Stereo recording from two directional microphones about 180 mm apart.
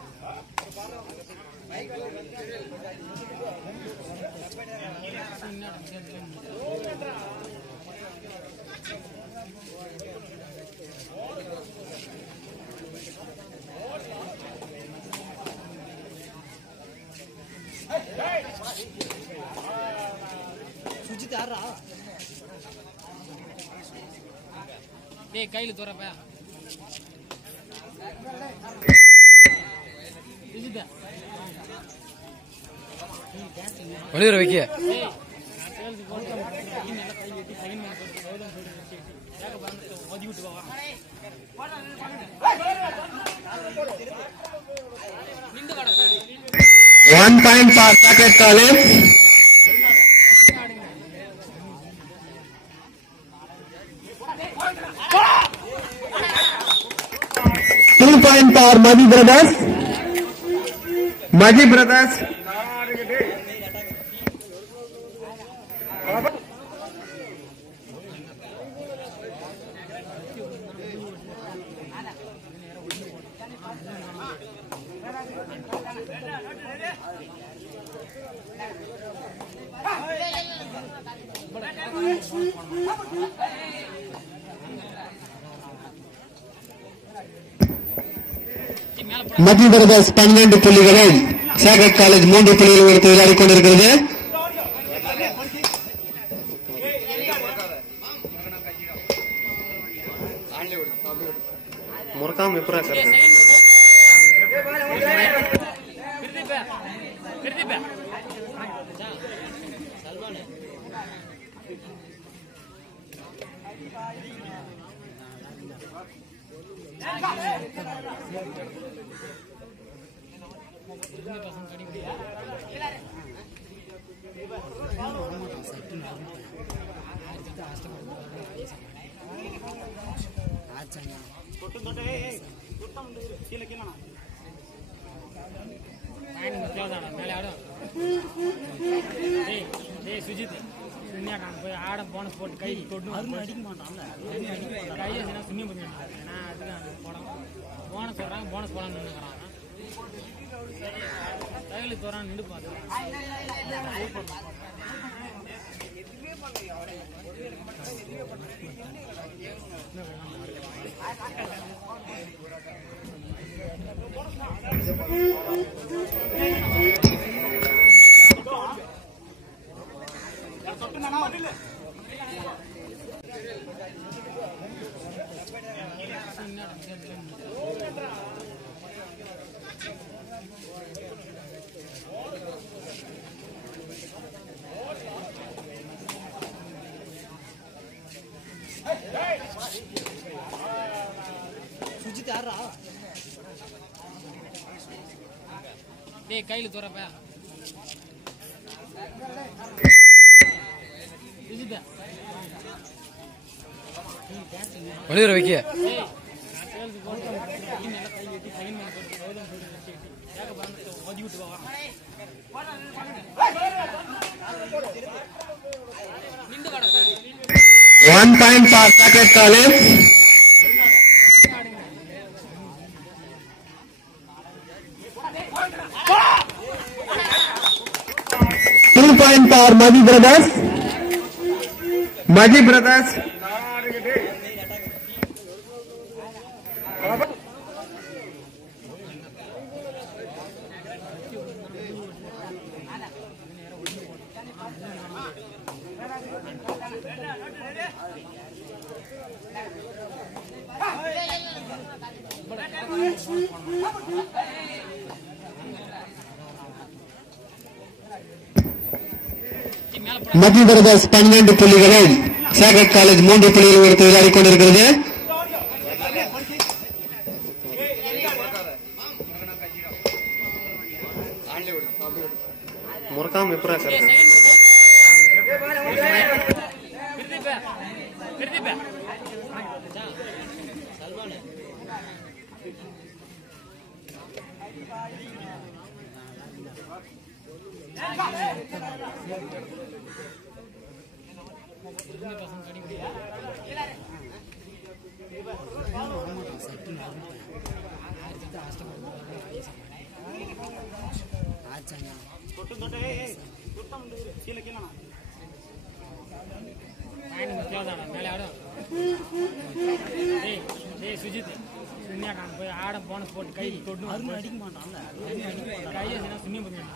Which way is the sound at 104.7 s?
5° right (ahead or behind).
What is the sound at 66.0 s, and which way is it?
Chatter, centre (ahead or behind).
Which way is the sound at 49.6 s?
20° left (ahead or behind).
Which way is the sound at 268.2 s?
10° left (ahead or behind).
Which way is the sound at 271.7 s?
30° left (ahead or behind).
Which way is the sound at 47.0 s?
Centre (ahead or behind).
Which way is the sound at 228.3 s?
5° right (ahead or behind).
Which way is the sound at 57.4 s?
5° right (ahead or behind).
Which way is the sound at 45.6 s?
25° left (ahead or behind).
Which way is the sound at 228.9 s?
30° right (ahead or behind).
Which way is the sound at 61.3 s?
Centre (ahead or behind).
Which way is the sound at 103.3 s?
20° left (ahead or behind).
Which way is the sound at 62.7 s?
5° left (ahead or behind).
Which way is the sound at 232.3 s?
Centre (ahead or behind).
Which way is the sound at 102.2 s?
20° left (ahead or behind).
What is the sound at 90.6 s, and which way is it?
A man's voice, 10° left (ahead or behind).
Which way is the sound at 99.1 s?
10° left (ahead or behind).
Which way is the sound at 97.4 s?
10° left (ahead or behind).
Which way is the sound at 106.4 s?
20° left (ahead or behind).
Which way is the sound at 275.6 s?
5° right (ahead or behind).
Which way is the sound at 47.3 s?
15° left (ahead or behind).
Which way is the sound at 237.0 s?
Centre (ahead or behind).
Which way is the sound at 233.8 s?
5° left (ahead or behind).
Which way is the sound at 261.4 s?
10° left (ahead or behind).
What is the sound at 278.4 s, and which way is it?
Speech, 20° left (ahead or behind).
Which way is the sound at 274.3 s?
20° left (ahead or behind).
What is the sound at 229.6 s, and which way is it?
Speech, 15° right (ahead or behind).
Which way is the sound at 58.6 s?
20° right (ahead or behind).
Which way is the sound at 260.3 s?
25° left (ahead or behind).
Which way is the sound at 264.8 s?
10° left (ahead or behind).